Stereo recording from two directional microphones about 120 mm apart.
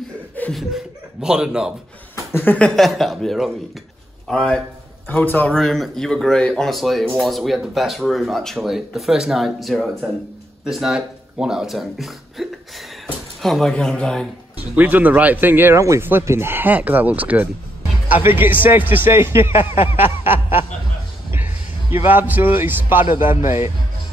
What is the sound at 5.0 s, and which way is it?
A man's voice, 15° left (ahead or behind).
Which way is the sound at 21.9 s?
15° right (ahead or behind).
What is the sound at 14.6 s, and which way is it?
Speech, 15° right (ahead or behind).